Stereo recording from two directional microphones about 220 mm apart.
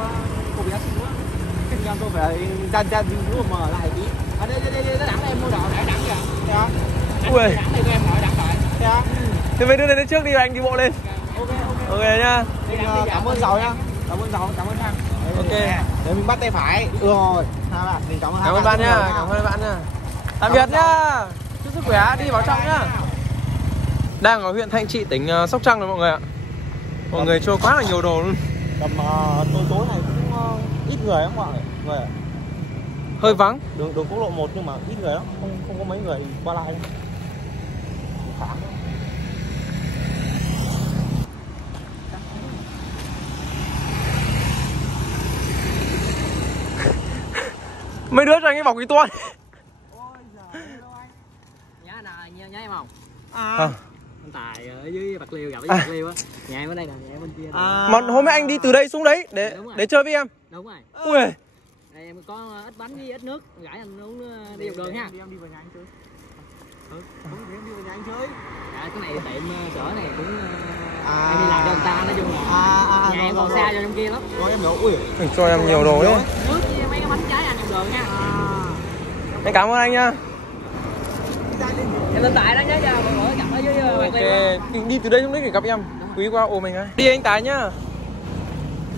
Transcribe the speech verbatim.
Cô bé xinh quá. Cái nhân tôi về ra ra review mà lại tí. Ở đây đây đây nó đẳng em mua đồ để đẳng kìa. Thấy không? Ui. Đẳng này của em hỏi đẳng lại. Thấy không? Thế mấy đứa này đến trước đi anh đi bộ lên. Ok ok. Ok nhá. Cảm ơn Dầu nhá. Cảm ơn Dầu, cảm ơn Thăng. Ok. Để mình bắt tay phải. Ừ rồi. Hai bạn, mình cảm ơn hai bạn. Cảm ơn bạn nhá. Cảm ơn bạn nhá. Tạm biệt nhá. Chúc sức khỏe, đi vào trong nhá. Đang ở huyện Thanh Trị, tỉnh uh, Sóc Trăng rồi mọi người ạ. Mọi người trôi quá là nhiều đồ luôn. Tầm uh, tối tối này cũng uh, ít người lắm mọi người. Hơi vắng. Đường đường quốc lộ một nhưng mà ít người lắm, không không có mấy người qua lại. Mấy đứa cho anh ấy bọc cái toa. Ôi giời ơi đâu anh. Nhá nào nhá, nhá em không? À. À. Anh Tài ở dưới Bạc Liêu gặp với Bạc Liêu á. Nhà em ở đây nè, nhà em bên kia. À. Mà hôm nay anh đi từ đây xuống đấy để để chơi với em. Đúng rồi. Ui. Đây em có ít bánh với ít nước, gãi anh uống đi dọc đường ha. Đi em đi vào nhà anh chơi. Ừ, đi em đi vào nhà anh chơi. Dạ cái này tiệm sữa này cũng à. Anh đi làm cho người ta nói chung là à, à, nhà em còn xa cho trong kia lắm. Rồi em hiểu. Ui, cho em nhiều đồ ấy. Nước với mấy cái bánh trái anh dọc đường nha. À. Em cảm ơn anh nha. Em lên Tài đó nhá, giờ mọi người gặp ở dưới Bạc Liêu. Ok, đi từ đây xuống đấy để gặp em. Quý qua ôm mình ấy. Đi anh Tài nhá.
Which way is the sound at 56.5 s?
50° left (ahead or behind).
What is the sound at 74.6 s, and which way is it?
Speech, 25° left (ahead or behind).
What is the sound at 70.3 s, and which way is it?
Speech, 50° left (ahead or behind).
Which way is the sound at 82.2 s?
45° left (ahead or behind).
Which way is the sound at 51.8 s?
10° left (ahead or behind).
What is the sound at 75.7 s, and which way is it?
Speech, 15° left (ahead or behind).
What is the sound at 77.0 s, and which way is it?
Boat, 15° left (ahead or behind).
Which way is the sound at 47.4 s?
5° left (ahead or behind).